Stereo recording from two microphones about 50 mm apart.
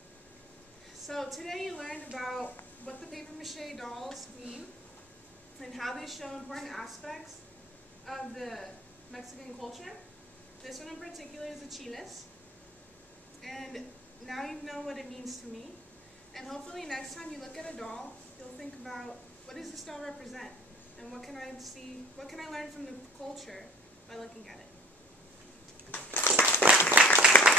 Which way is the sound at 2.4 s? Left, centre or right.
Left.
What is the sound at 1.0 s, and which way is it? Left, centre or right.
A woman's voice, centre.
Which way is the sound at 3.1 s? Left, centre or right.
Centre.